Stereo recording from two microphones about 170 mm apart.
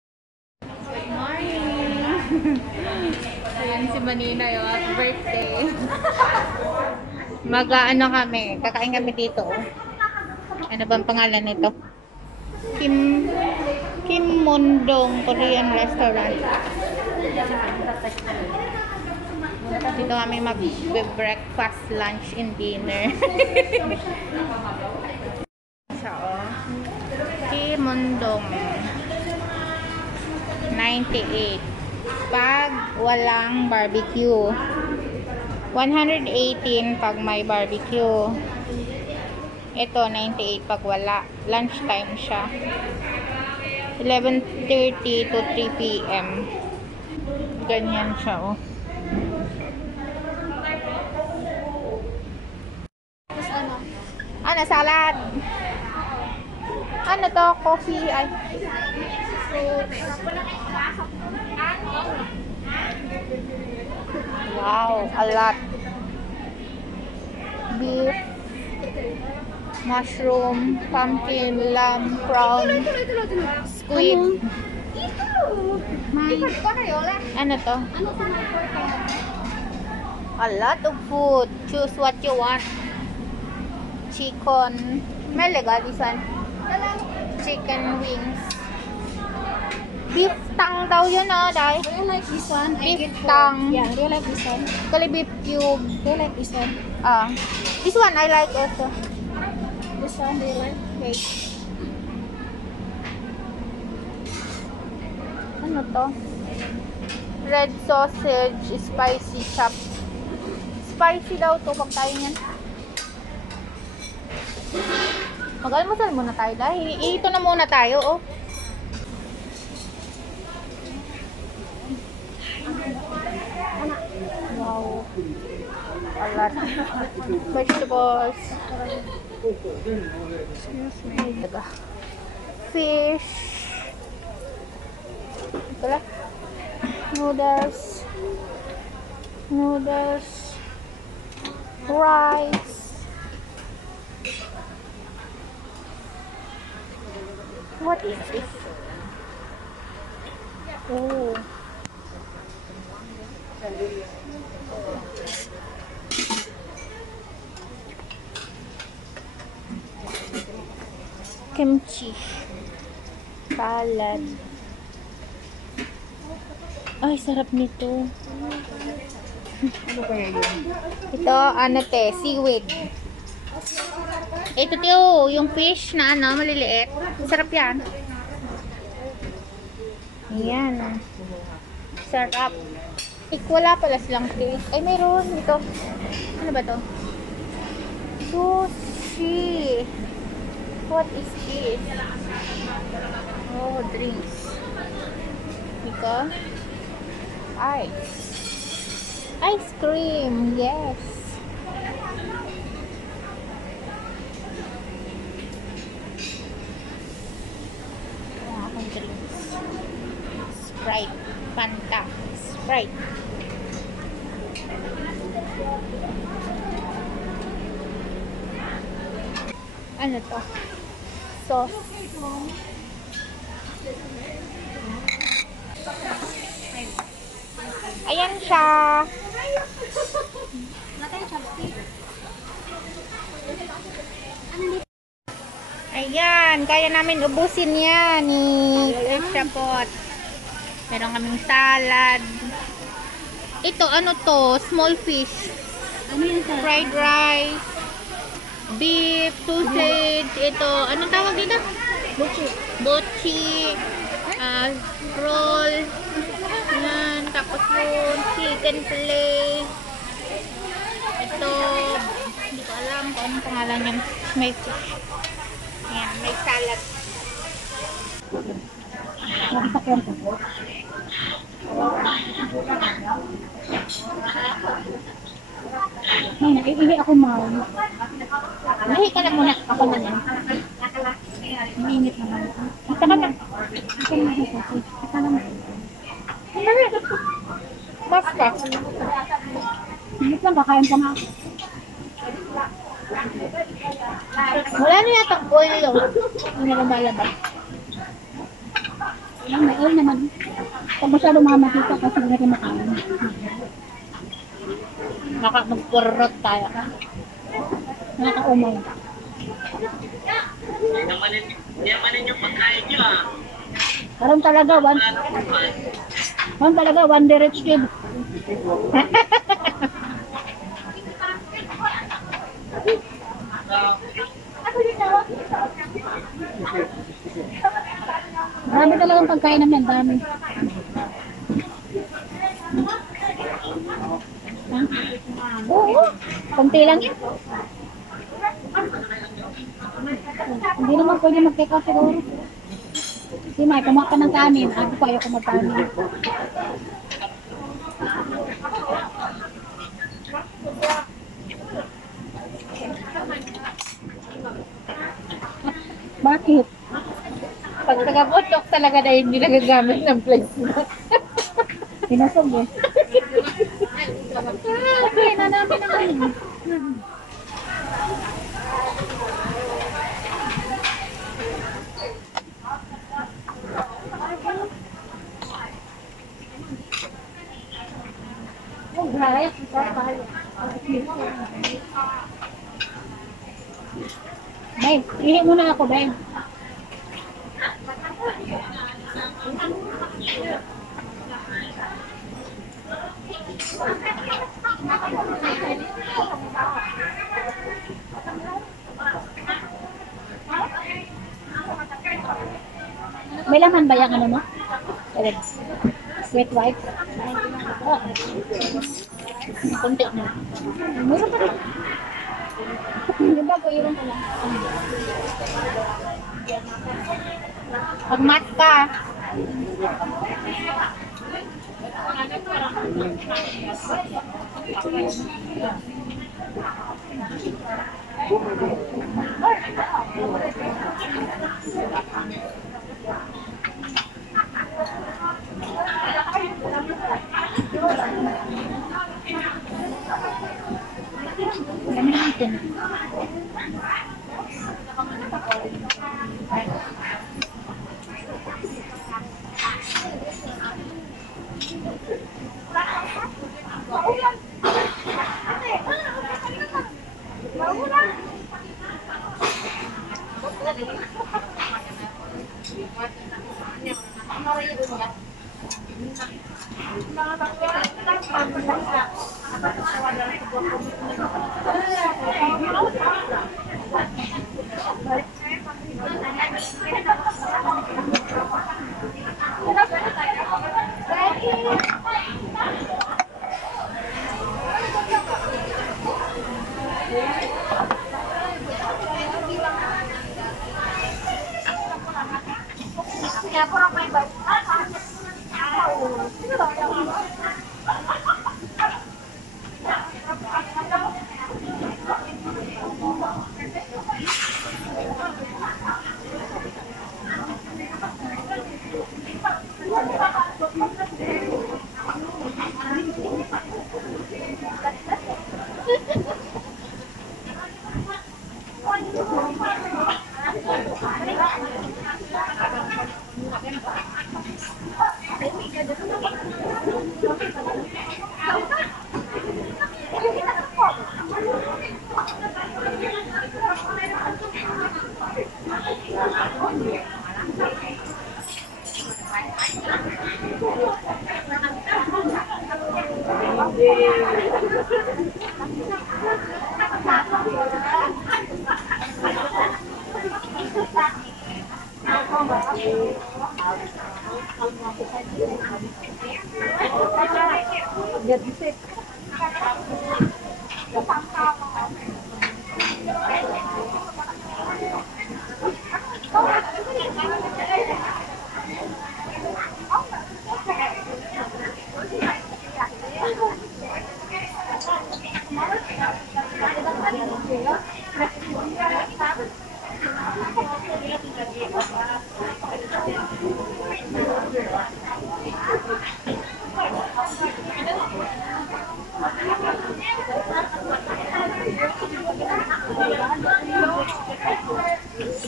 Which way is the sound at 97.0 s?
30° left (ahead or behind).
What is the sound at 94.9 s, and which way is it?
A child's voice, 20° left (ahead or behind).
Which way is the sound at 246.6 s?
5° left (ahead or behind).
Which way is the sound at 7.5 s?
Centre (ahead or behind).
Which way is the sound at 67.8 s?
15° left (ahead or behind).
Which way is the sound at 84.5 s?
20° left (ahead or behind).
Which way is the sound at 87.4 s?
20° left (ahead or behind).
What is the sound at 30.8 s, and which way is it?
A woman's voice, 5° left (ahead or behind).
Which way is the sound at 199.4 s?
25° left (ahead or behind).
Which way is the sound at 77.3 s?
10° left (ahead or behind).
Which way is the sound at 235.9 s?
10° left (ahead or behind).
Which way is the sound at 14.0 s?
45° right (ahead or behind).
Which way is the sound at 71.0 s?
20° left (ahead or behind).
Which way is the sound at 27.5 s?
15° left (ahead or behind).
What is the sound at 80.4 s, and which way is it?
A child's voice, 10° left (ahead or behind).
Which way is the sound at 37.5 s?
5° left (ahead or behind).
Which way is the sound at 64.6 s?
10° left (ahead or behind).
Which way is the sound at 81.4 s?
25° right (ahead or behind).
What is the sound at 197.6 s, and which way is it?
A child's voice, 20° left (ahead or behind).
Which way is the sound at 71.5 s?
20° left (ahead or behind).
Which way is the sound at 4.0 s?
30° right (ahead or behind).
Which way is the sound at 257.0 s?
Centre (ahead or behind).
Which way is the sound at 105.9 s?
25° left (ahead or behind).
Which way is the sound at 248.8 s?
10° left (ahead or behind).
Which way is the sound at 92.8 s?
25° left (ahead or behind).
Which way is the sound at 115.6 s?
5° right (ahead or behind).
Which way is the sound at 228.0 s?
Centre (ahead or behind).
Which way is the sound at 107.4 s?
20° left (ahead or behind).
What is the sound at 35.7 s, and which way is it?
A woman's voice, 5° left (ahead or behind).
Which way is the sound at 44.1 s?
5° left (ahead or behind).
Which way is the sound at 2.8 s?
10° right (ahead or behind).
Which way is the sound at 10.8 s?
25° right (ahead or behind).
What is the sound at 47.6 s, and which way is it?
Speech, 10° left (ahead or behind).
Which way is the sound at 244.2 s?
45° left (ahead or behind).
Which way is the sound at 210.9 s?
25° left (ahead or behind).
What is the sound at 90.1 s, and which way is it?
A child's voice, 15° left (ahead or behind).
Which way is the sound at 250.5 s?
5° left (ahead or behind).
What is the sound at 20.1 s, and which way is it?
A woman's voice, 10° right (ahead or behind).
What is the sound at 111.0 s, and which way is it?
Speech, 5° right (ahead or behind).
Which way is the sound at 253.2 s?
10° left (ahead or behind).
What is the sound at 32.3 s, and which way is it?
A woman's voice, 15° left (ahead or behind).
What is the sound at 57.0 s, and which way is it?
Speech, centre (ahead or behind).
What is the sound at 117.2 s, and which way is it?
A woman's voice, 25° left (ahead or behind).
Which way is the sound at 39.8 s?
10° left (ahead or behind).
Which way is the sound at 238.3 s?
20° left (ahead or behind).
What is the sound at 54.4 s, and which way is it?
A woman's voice, 20° left (ahead or behind).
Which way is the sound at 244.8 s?
25° left (ahead or behind).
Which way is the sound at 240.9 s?
10° left (ahead or behind).